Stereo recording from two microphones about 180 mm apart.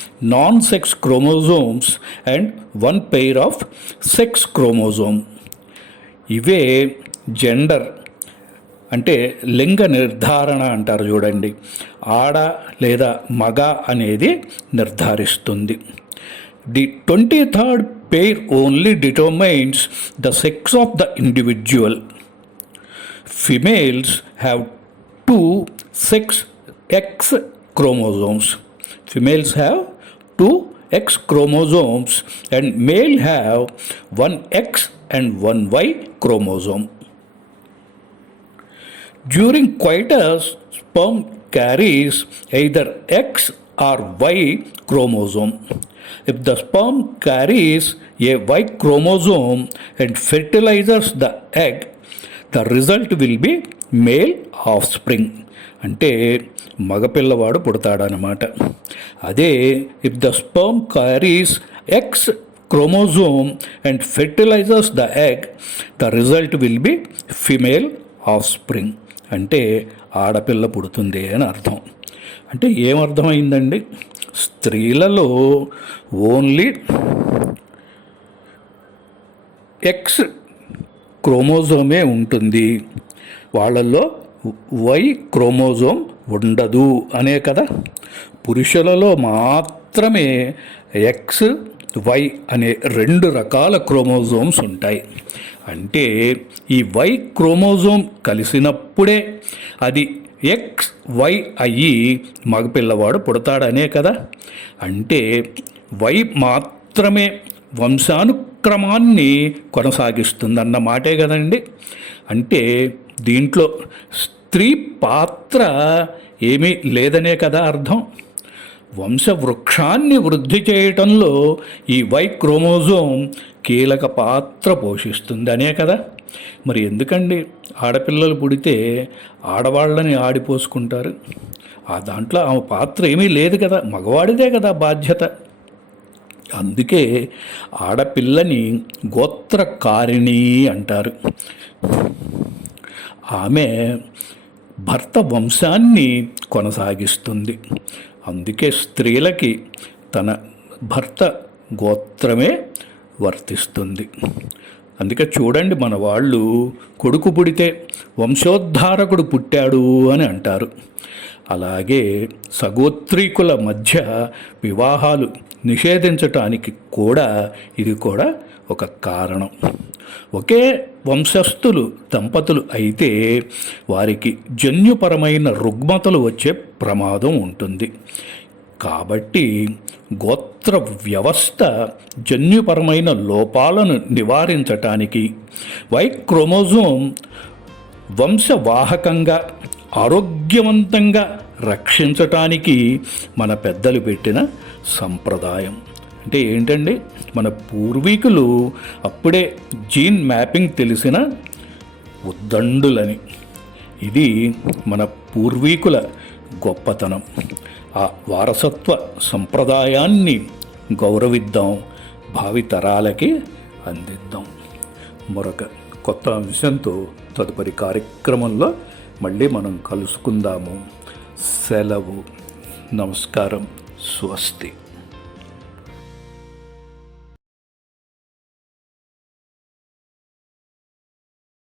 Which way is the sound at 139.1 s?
40° left (ahead or behind).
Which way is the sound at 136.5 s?
40° left (ahead or behind).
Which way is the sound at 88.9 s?
45° left (ahead or behind).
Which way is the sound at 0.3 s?
45° left (ahead or behind).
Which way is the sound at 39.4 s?
45° left (ahead or behind).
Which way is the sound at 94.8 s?
45° left (ahead or behind).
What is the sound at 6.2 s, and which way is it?
A man's voice, 40° left (ahead or behind).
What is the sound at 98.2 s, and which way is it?
A man's voice, 35° left (ahead or behind).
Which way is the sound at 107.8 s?
50° left (ahead or behind).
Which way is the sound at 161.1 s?
40° left (ahead or behind).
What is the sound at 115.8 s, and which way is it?
Speech, 35° left (ahead or behind).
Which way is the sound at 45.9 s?
40° left (ahead or behind).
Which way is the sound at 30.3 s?
45° left (ahead or behind).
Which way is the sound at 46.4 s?
40° left (ahead or behind).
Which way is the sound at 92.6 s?
50° left (ahead or behind).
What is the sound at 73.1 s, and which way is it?
Speech, 40° left (ahead or behind).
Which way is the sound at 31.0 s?
50° left (ahead or behind).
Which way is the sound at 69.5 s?
40° left (ahead or behind).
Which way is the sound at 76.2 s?
50° left (ahead or behind).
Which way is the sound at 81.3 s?
60° left (ahead or behind).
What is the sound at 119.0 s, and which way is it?
Speech, 40° left (ahead or behind).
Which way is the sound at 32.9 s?
40° left (ahead or behind).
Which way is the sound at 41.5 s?
40° left (ahead or behind).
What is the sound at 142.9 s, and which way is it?
A man's voice, 40° left (ahead or behind).